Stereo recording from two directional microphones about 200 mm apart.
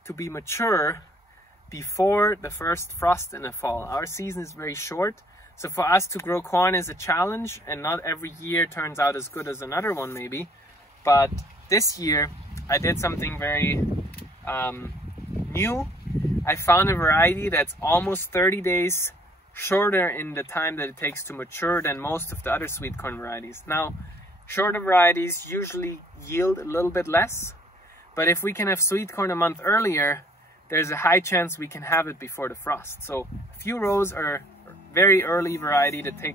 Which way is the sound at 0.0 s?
15° left (ahead or behind).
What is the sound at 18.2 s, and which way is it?
Speech, 10° left (ahead or behind).